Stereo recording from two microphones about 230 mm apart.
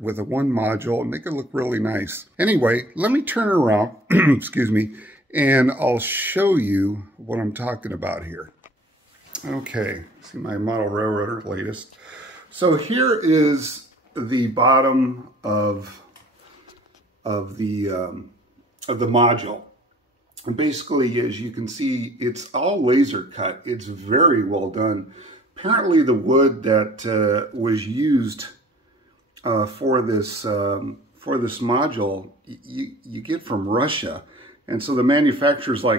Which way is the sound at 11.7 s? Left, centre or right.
Centre.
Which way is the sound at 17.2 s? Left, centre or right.
Right.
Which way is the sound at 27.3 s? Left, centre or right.
Centre.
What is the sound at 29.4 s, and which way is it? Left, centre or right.
Speech, right.